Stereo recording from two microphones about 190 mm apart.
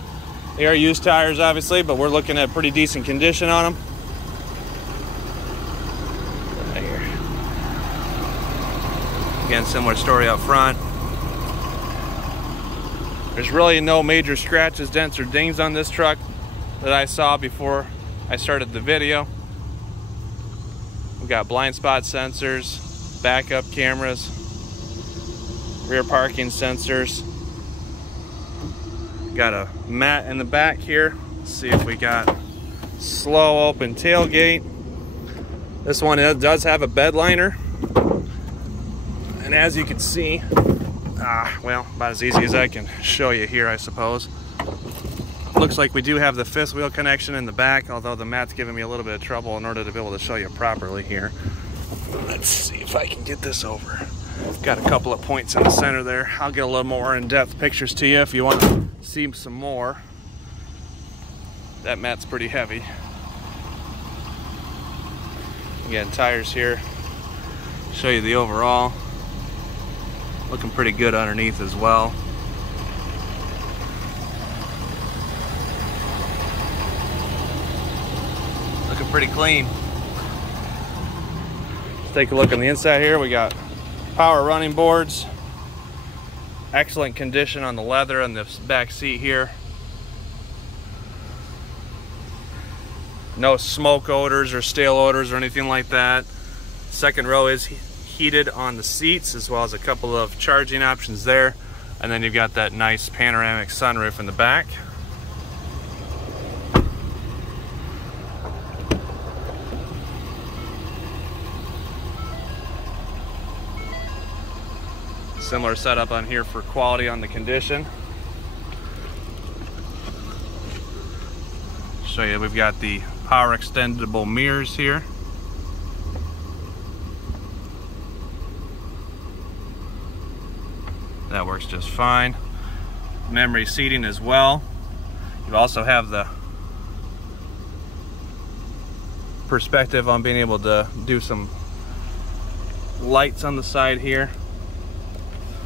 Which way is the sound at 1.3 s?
5° right (ahead or behind).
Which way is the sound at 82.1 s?
15° right (ahead or behind).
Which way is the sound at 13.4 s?
5° right (ahead or behind).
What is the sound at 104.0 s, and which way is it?
Speech, 10° right (ahead or behind).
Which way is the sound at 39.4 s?
15° right (ahead or behind).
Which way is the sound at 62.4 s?
5° right (ahead or behind).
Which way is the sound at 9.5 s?
5° right (ahead or behind).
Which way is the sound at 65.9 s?
Centre (ahead or behind).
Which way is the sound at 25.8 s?
5° right (ahead or behind).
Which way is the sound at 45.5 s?
30° right (ahead or behind).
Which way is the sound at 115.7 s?
5° left (ahead or behind).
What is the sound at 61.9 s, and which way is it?
Speech, 5° right (ahead or behind).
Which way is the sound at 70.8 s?
5° right (ahead or behind).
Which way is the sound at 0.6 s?
40° left (ahead or behind).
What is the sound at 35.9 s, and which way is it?
Speech, 15° right (ahead or behind).